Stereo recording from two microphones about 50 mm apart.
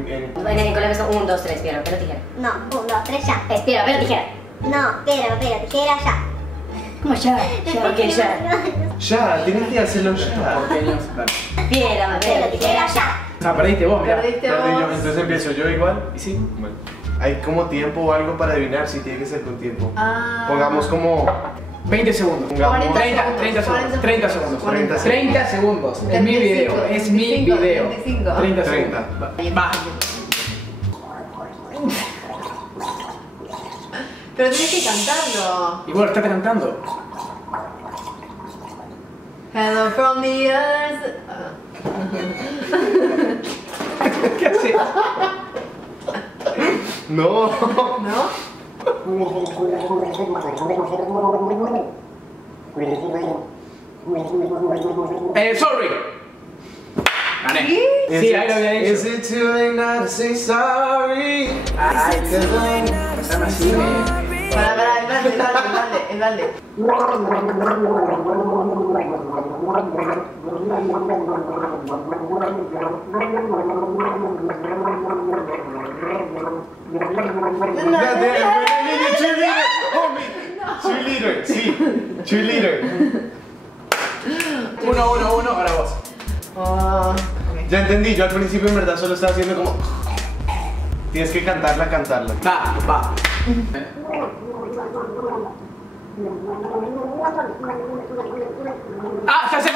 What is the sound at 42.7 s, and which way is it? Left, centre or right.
Chuckle, centre.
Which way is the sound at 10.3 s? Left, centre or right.
Centre.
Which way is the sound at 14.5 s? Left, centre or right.
Centre.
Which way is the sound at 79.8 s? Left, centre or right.
Centre.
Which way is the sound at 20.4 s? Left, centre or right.
Centre.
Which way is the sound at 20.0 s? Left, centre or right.
Centre.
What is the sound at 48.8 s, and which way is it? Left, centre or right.
Speech, centre.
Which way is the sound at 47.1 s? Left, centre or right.
Centre.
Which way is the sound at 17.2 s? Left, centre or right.
Centre.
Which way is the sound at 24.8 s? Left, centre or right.
Centre.